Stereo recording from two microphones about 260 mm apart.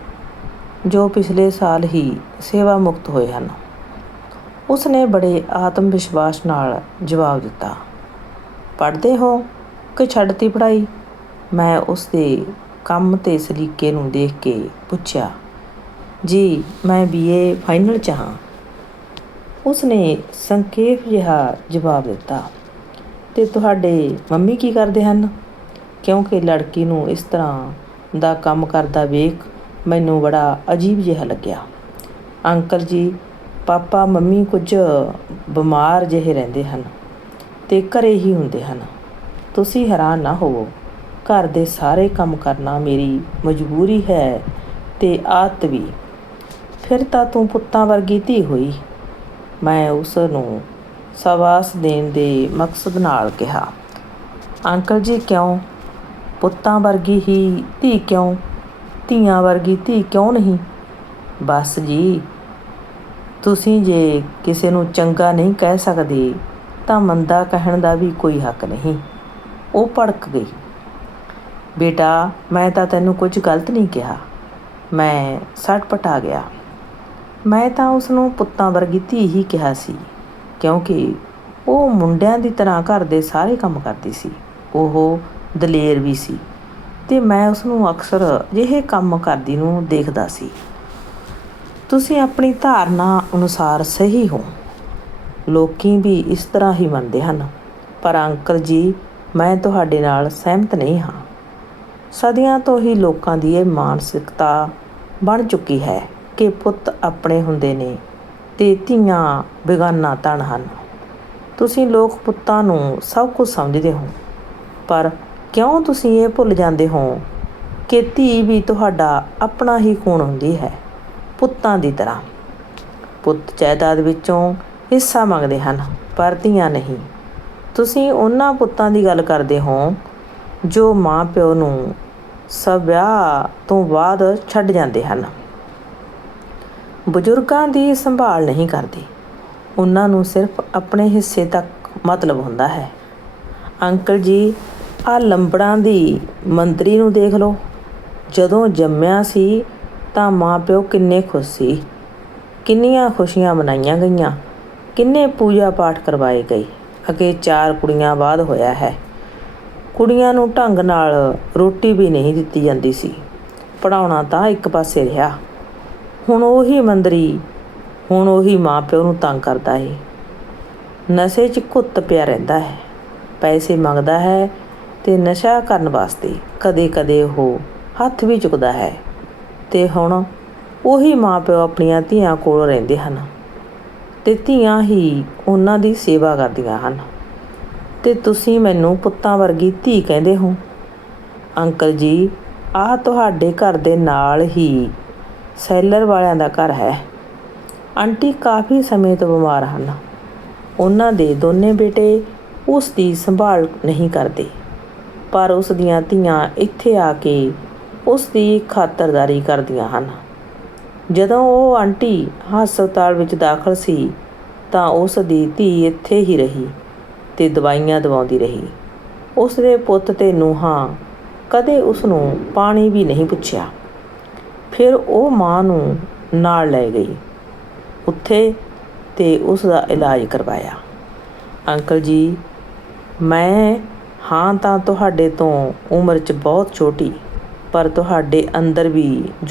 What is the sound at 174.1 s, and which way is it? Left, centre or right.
Speech, right.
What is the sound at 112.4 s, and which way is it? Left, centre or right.
A woman's voice, centre.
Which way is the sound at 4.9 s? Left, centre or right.
Centre.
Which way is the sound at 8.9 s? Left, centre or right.
Centre.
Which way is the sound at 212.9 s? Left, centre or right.
Centre.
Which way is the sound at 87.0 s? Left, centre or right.
Centre.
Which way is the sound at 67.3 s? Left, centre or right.
Centre.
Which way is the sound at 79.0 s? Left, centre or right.
Centre.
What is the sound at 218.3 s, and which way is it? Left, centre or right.
Speech, right.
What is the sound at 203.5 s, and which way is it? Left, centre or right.
A woman's voice, right.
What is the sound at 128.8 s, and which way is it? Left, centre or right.
A woman's voice, centre.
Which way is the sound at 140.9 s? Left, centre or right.
Centre.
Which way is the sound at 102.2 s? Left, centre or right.
Centre.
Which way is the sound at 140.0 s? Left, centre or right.
Centre.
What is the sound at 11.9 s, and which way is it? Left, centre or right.
A woman's voice, centre.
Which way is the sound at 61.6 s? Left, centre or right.
Centre.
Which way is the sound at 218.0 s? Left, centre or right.
Centre.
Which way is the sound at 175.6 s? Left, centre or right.
Centre.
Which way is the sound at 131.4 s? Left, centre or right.
Centre.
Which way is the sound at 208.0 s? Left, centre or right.
Centre.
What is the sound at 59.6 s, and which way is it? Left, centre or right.
A woman's voice, centre.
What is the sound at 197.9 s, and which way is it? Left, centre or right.
A woman's voice, centre.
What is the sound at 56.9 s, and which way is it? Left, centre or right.
A woman's voice, centre.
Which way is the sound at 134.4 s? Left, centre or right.
Centre.